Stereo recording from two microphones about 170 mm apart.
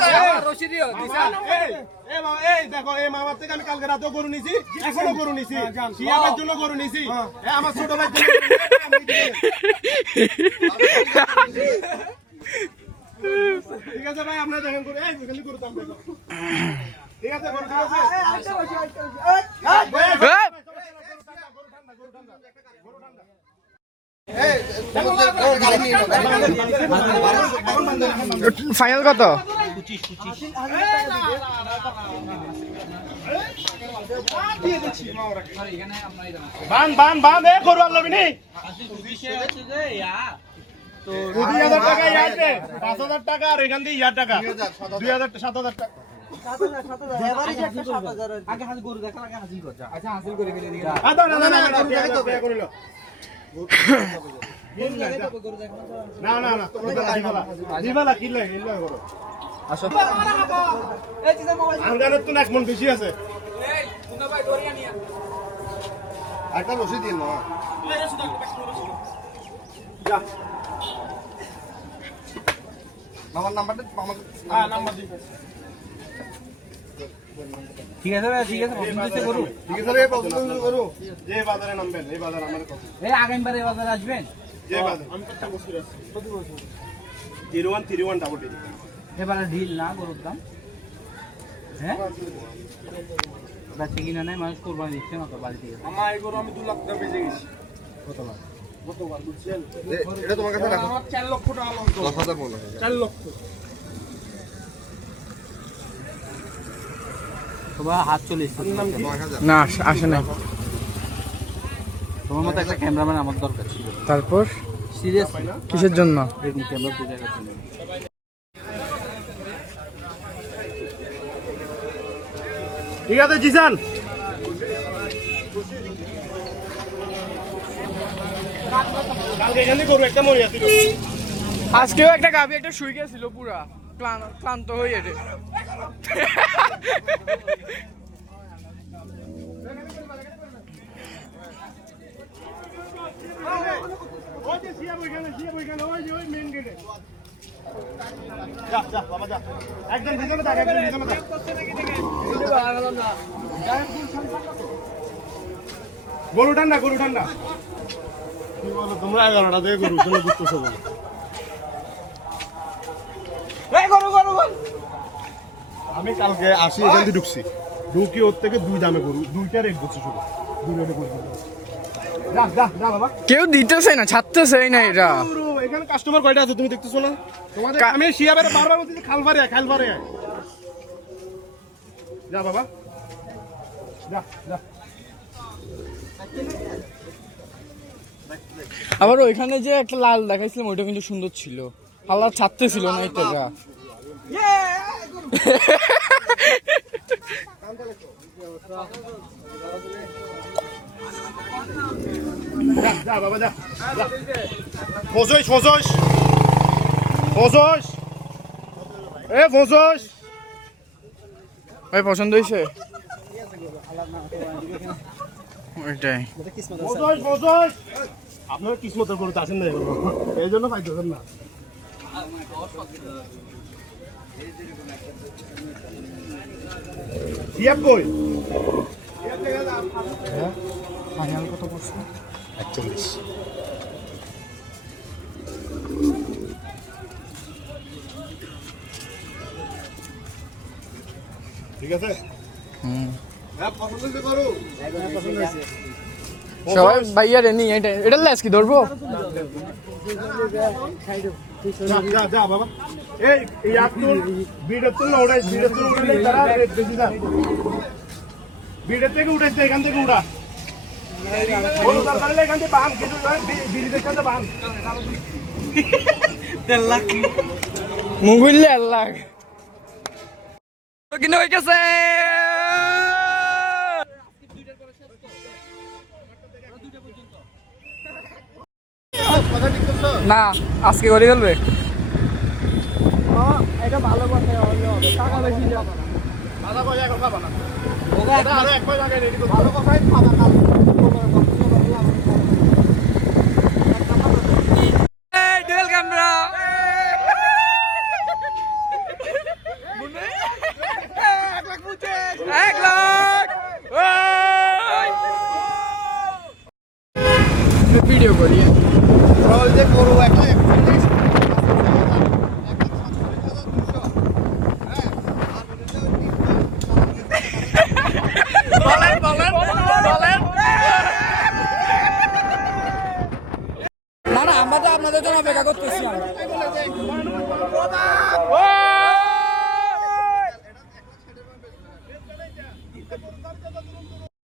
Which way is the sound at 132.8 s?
10° left (ahead or behind).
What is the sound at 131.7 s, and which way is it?
Speech, 25° left (ahead or behind).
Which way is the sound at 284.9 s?
25° right (ahead or behind).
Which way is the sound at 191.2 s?
45° left (ahead or behind).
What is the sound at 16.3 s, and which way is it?
Speech, 5° left (ahead or behind).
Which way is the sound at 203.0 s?
40° right (ahead or behind).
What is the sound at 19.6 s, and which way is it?
A man's voice, 5° left (ahead or behind).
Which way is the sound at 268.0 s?
45° left (ahead or behind).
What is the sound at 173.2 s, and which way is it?
Speech, 20° left (ahead or behind).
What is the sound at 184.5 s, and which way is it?
Speech, 30° left (ahead or behind).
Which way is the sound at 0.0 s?
90° left.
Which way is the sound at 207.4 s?
65° left (ahead or behind).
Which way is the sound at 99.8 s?
10° left (ahead or behind).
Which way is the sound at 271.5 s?
10° left (ahead or behind).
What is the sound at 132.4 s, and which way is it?
Speech, 10° right (ahead or behind).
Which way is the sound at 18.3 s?
60° left (ahead or behind).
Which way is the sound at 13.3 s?
5° left (ahead or behind).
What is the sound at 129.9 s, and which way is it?
Speech, 75° left (ahead or behind).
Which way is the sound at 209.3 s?
65° left (ahead or behind).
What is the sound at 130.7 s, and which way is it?
Speech, 45° left (ahead or behind).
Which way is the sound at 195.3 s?
25° left (ahead or behind).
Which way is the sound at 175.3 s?
65° left (ahead or behind).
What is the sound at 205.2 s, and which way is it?
A man's voice, 50° left (ahead or behind).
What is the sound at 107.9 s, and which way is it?
Speech, 15° right (ahead or behind).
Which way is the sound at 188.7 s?
35° left (ahead or behind).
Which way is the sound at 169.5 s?
50° left (ahead or behind).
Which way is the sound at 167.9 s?
85° left.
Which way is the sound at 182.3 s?
65° left (ahead or behind).